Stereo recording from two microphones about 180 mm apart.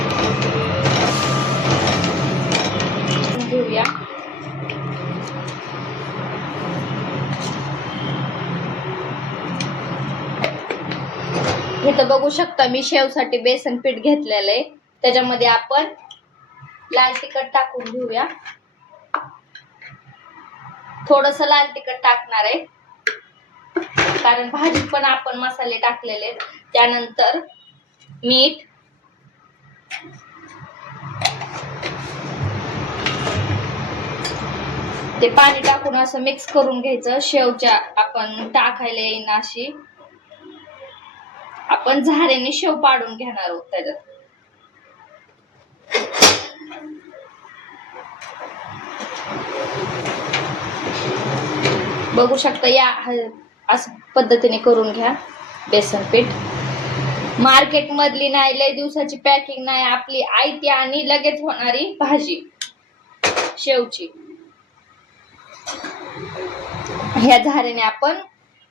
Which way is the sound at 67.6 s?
10° right (ahead or behind).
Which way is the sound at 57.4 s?
20° right (ahead or behind).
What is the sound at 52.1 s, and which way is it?
A woman's voice, 30° right (ahead or behind).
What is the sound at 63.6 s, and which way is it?
A woman's voice, 25° right (ahead or behind).